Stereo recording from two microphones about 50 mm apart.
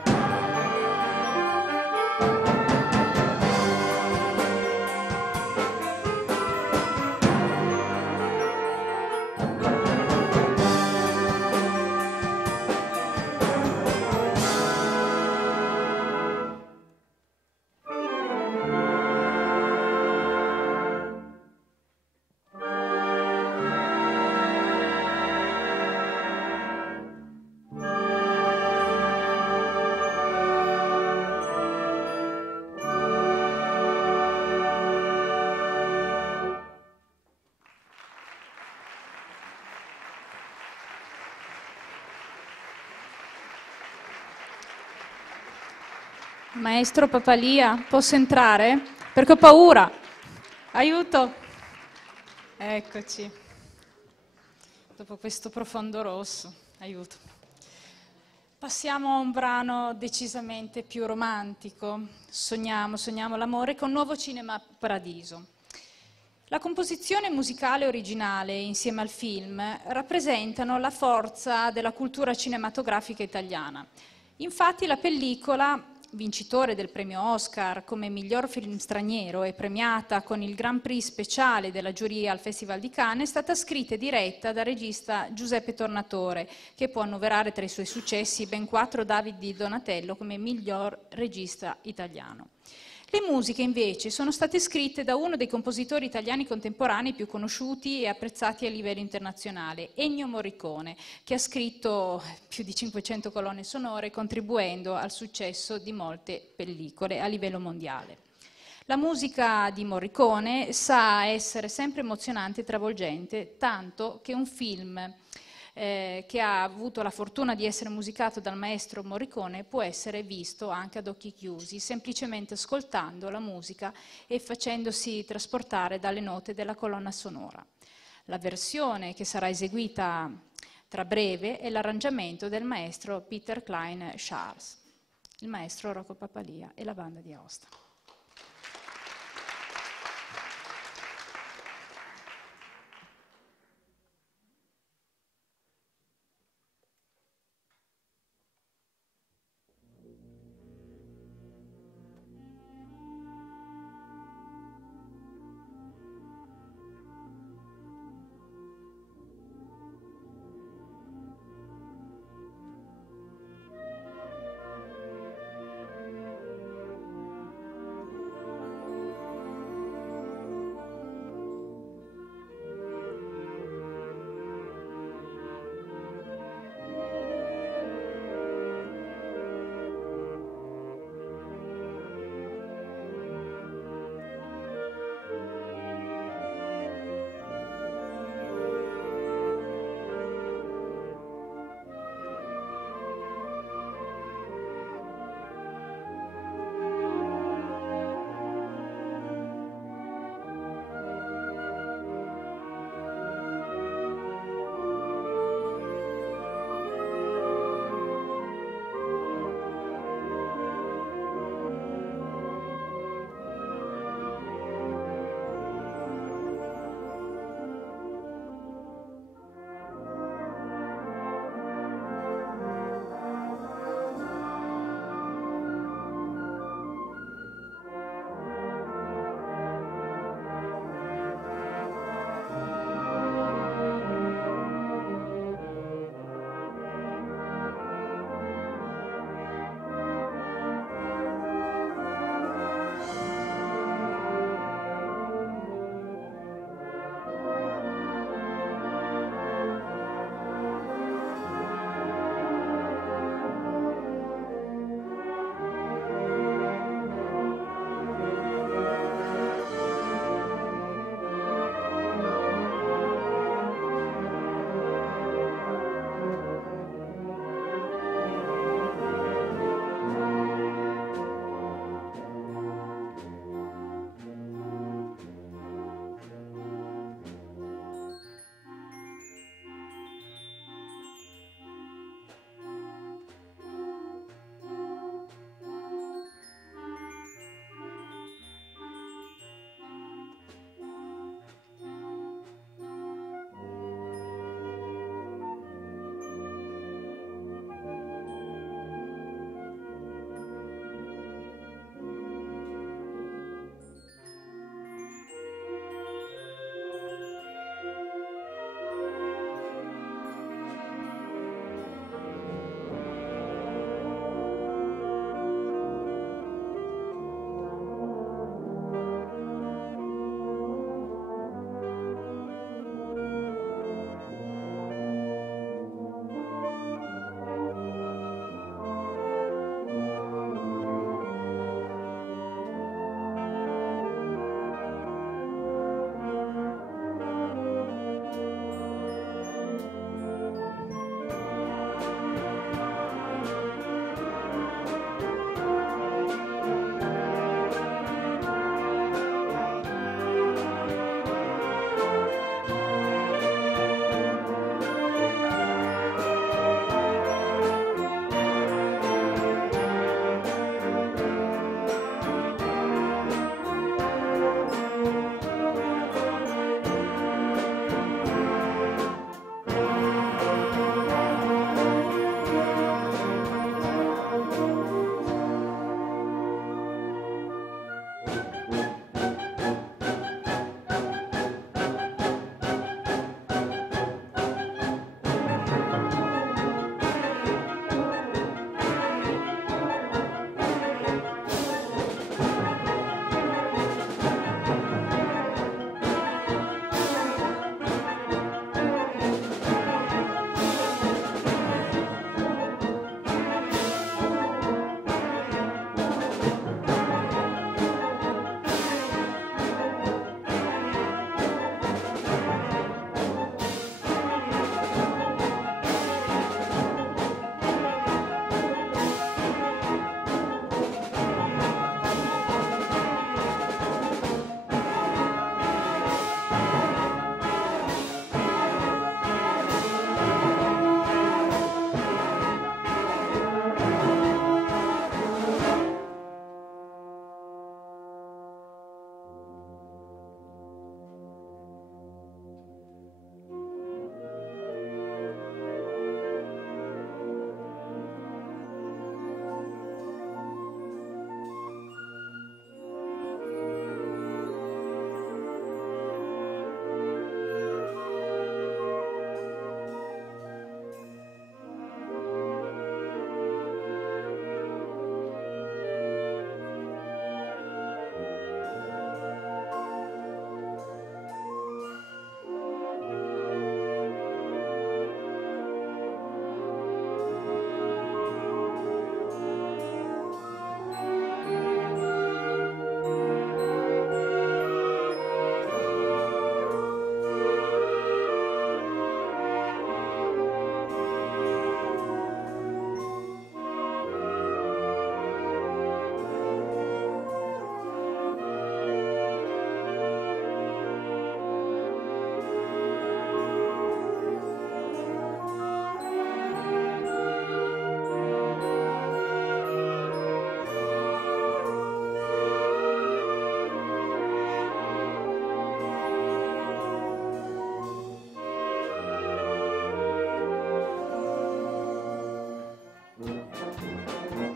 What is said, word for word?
Maestro Papalia, posso entrare? Perché ho paura. Aiuto. Eccoci. Dopo questo profondo rosso. Aiuto. Passiamo a un brano decisamente più romantico. Sogniamo, sogniamo l'amore con Nuovo Cinema Paradiso. La composizione musicale originale, insieme al film, rappresentano la forza della cultura cinematografica italiana. Infatti la pellicola, vincitore del premio Oscar come miglior film straniero e premiata con il Grand Prix speciale della giuria al Festival di Cannes, è stata scritta e diretta dal regista Giuseppe Tornatore, che può annoverare tra i suoi successi ben quattro David di Donatello come miglior regista italiano. Le musiche invece sono state scritte da uno dei compositori italiani contemporanei più conosciuti e apprezzati a livello internazionale, Ennio Morricone, che ha scritto più di cinquecento colonne sonore contribuendo al successo di molte pellicole a livello mondiale. La musica di Morricone sa essere sempre emozionante e travolgente, tanto che un film Eh, che ha avuto la fortuna di essere musicato dal maestro Morricone può essere visto anche ad occhi chiusi, semplicemente ascoltando la musica e facendosi trasportare dalle note della colonna sonora. La versione che sarà eseguita tra breve è l'arrangiamento del maestro Peter Klein Charles, il maestro Rocco Papalia e la banda di Aosta.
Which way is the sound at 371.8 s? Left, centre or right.
Left.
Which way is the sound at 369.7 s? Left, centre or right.
Left.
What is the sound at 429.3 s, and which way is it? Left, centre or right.
Music, right.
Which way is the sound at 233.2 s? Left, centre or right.
Right.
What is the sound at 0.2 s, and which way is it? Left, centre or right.
Music, right.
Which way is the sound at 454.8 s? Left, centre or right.
Left.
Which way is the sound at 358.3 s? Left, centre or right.
Left.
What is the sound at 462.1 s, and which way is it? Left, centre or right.
Brass instrument, left.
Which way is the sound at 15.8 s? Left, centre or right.
Right.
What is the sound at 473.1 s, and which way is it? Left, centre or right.
Brass instrument, left.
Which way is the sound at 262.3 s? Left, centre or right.
Right.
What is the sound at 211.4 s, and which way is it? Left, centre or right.
Music, left.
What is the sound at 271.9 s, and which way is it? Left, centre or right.
Music, centre.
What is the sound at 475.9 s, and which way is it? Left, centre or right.
Music, right.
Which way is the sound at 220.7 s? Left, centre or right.
Right.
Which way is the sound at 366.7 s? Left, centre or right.
Left.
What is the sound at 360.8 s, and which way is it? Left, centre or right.
Brass instrument, right.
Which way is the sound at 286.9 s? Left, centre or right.
Right.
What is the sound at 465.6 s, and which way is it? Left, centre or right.
Clarinet, right.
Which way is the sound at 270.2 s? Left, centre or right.
Right.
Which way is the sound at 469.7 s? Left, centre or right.
Centre.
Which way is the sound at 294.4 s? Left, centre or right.
Right.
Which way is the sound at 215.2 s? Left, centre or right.
Left.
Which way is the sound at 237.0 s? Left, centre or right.
Right.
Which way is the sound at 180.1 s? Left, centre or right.
Left.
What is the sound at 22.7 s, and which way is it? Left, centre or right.
Music, right.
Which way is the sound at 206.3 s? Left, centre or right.
Right.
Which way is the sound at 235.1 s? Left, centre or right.
Left.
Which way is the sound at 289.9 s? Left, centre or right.
Right.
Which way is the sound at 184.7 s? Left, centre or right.
Right.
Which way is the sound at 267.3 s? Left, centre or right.
Right.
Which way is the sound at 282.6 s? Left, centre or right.
Right.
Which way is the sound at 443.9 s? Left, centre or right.
Right.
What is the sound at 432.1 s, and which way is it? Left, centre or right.
Music, right.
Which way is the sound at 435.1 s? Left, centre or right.
Centre.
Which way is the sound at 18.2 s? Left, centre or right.
Right.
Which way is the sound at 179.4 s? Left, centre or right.
Left.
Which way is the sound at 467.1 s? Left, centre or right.
Right.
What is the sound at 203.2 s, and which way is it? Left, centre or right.
Music, right.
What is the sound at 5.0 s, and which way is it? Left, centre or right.
Music, centre.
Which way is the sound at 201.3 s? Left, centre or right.
Right.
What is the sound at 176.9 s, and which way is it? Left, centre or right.
Music, right.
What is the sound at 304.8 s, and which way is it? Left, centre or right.
Music, right.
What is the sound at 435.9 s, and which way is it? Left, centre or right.
Music, right.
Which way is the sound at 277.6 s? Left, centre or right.
Centre.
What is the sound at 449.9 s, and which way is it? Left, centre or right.
Music, centre.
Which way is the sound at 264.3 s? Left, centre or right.
Right.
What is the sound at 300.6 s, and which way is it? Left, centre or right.
Music, right.